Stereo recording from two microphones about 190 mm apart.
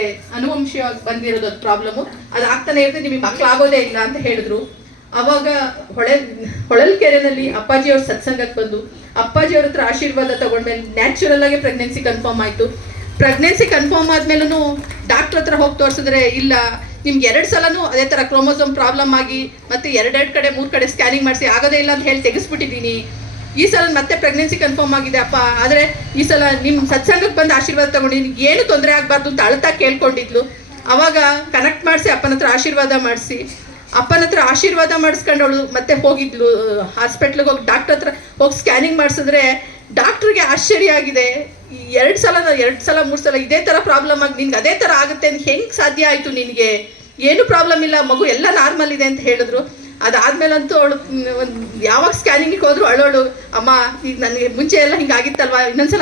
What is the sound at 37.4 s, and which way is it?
A woman's voice, 55° left (ahead or behind).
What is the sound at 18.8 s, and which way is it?
A woman's voice, 50° left (ahead or behind).